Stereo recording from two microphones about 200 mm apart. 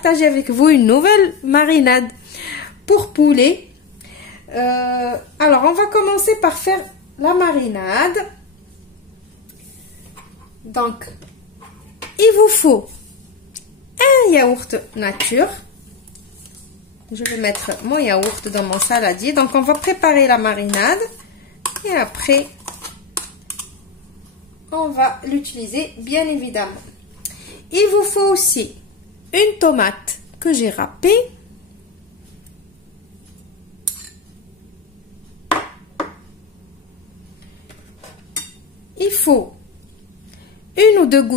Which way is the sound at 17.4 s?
50° left (ahead or behind).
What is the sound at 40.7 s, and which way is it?
A woman's voice, 50° left (ahead or behind).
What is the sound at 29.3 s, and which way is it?
A woman's voice, 45° left (ahead or behind).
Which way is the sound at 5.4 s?
55° left (ahead or behind).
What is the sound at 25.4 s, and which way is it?
A woman's voice, 50° left (ahead or behind).